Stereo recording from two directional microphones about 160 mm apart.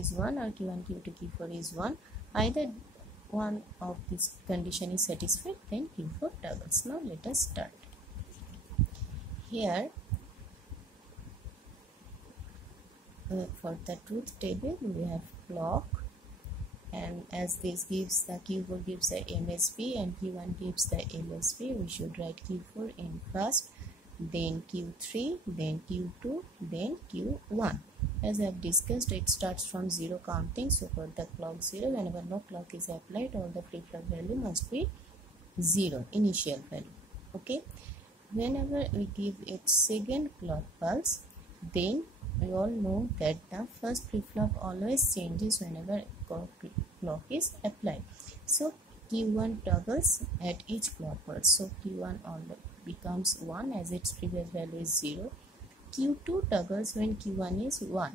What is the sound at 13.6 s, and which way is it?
Speech, 10° right (ahead or behind).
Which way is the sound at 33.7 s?
10° right (ahead or behind).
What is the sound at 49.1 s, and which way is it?
A woman's voice, 5° right (ahead or behind).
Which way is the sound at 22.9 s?
10° right (ahead or behind).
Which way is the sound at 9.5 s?
5° right (ahead or behind).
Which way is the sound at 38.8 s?
10° right (ahead or behind).